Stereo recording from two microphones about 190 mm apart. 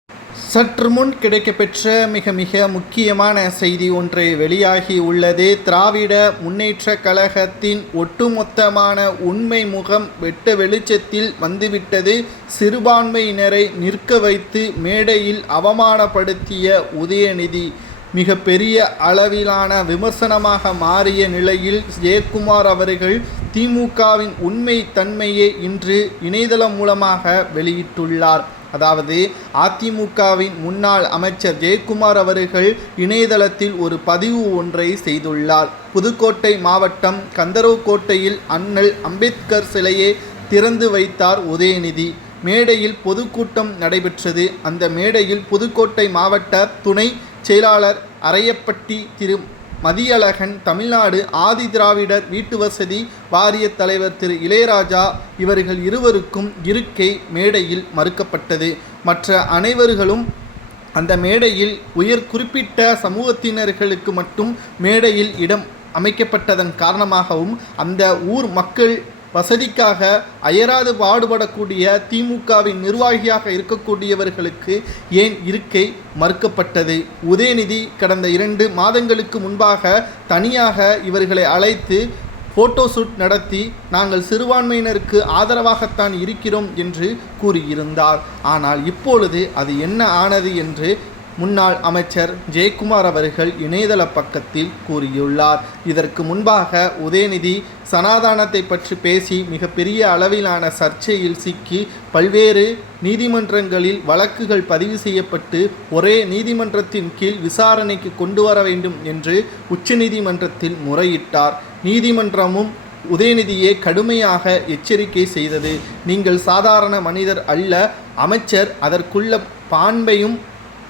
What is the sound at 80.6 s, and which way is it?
Speech, 25° left (ahead or behind).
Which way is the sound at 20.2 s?
25° left (ahead or behind).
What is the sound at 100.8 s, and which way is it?
Speech, 25° left (ahead or behind).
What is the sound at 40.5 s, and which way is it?
A man's voice, 25° left (ahead or behind).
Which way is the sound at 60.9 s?
30° left (ahead or behind).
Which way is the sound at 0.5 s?
25° left (ahead or behind).